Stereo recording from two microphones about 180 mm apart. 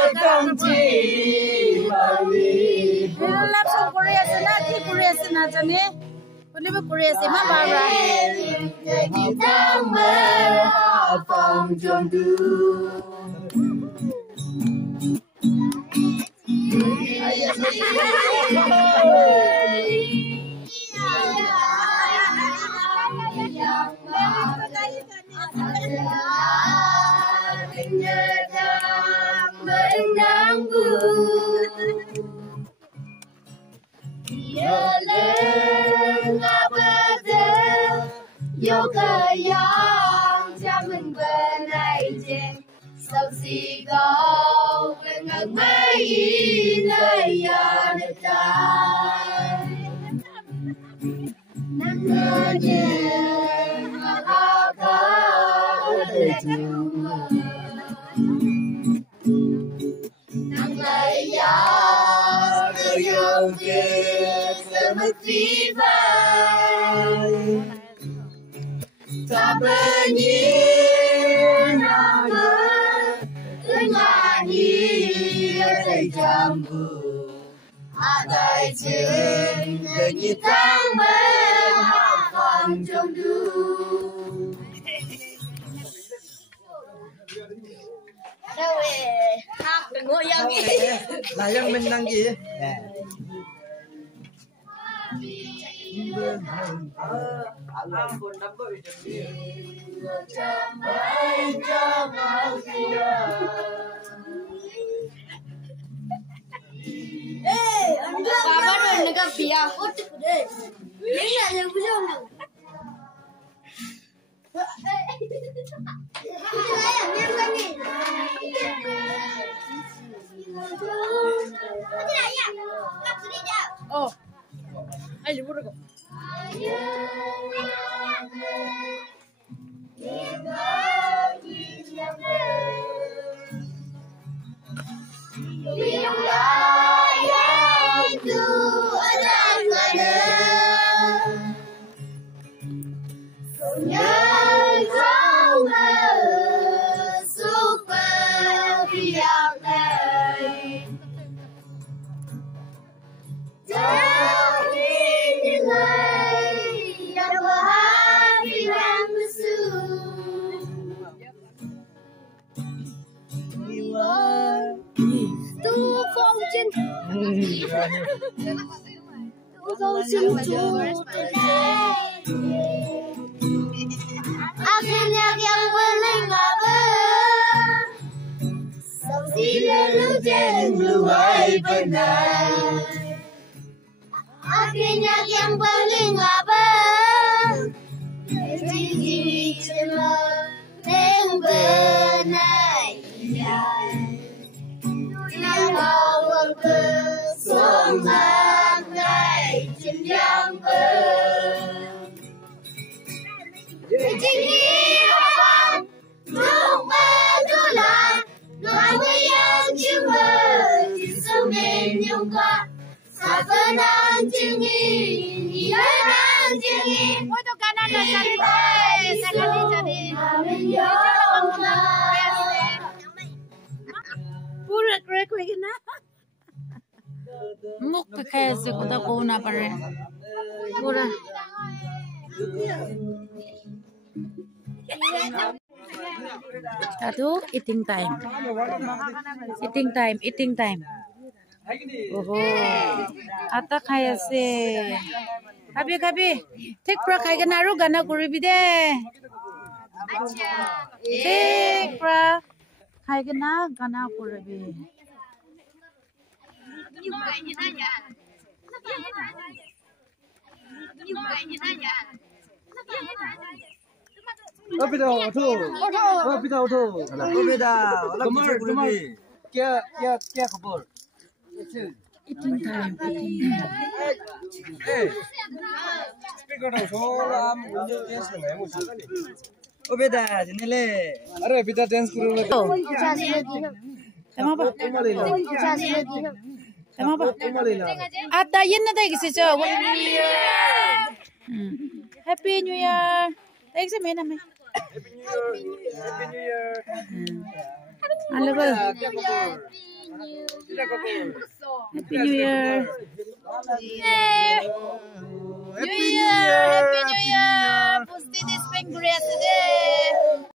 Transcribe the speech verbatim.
লাভ চব কৰি আছে না কি কৰি আছে নাজানে বুলিব কৰি আছে মা বাবা有个羊家门本来见手西高跟个美的呀的在那个年阿卡的主么那个呀的有个什么地方他们也那个跟俺一在jambu ada trên người ta mới hạ phòng trong đu đâu về hát đừng ngồi dân là dân mình đang gì eh, Baba dah nak biar. Ini nak yang pujuk nak. Yang lagi. Ada ayam. Nak sini dah. Oh, ayo buruk. You are two fortune. Two fortune today. Akhirnya yang berlengah Sila hujan luai benar. Akhirnya yang berlengah Jadi celah yang benar. Yang awal kesemangat yang ber Jadi abang rumah dolar Nama yang cuma Disemen juga Sabenan jengin Ianan jengin Oh tu kanan dan cari baik Sekali jadi Pura kere kue kena Muk pakai si kuda kona pare Pura Aduh, eating time. Eating time, eating time. Oh, ata kaya se. Kabi kabi, take pra kaya gana ru gana kuri bide. Take pra kaya gana gana kuri bide. Oh beda auto, oh beda auto, oh beda, kemar kemar, kya kya kya kabar? Eating time, eating time. Eh, speaker dah solam, muncul dance mana? Muncul ni. Oh beda, sini le. Aduh beda dance kuru le. Tema apa? Tema apa? Ada yang ada kisah cakap. Happy New Year. Thanks a minute, me. Happy New Year. Happy New Year. Halo, Happy New Year. Happy New Year. Happy New Year. Pusti di spring grass today.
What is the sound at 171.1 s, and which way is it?
Child singing, 25° left (ahead or behind).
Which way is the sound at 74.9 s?
5° left (ahead or behind).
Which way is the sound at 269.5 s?
25° right (ahead or behind).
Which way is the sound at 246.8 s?
10° right (ahead or behind).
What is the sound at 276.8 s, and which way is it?
Speech, 35° left (ahead or behind).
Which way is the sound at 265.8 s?
25° right (ahead or behind).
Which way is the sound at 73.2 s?
60° right (ahead or behind).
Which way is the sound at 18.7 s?
40° right (ahead or behind).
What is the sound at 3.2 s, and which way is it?
Child singing, 15° right (ahead or behind).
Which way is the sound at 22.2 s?
15° right (ahead or behind).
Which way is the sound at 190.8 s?
30° left (ahead or behind).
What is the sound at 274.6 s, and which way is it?
Speech, 70° left (ahead or behind).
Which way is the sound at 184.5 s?
15° right (ahead or behind).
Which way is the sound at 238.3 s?
35° right (ahead or behind).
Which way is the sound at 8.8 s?
25° left (ahead or behind).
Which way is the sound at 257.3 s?
40° left (ahead or behind).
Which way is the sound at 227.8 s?
45° left (ahead or behind).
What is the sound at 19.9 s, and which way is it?
Music, 30° right (ahead or behind).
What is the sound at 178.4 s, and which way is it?
Music, 70° right (ahead or behind).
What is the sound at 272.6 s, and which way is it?
A child's voice, centre (ahead or behind).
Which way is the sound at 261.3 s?
35° left (ahead or behind).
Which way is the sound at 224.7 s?
10° left (ahead or behind).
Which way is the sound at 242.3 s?
60° left (ahead or behind).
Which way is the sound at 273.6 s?
45° left (ahead or behind).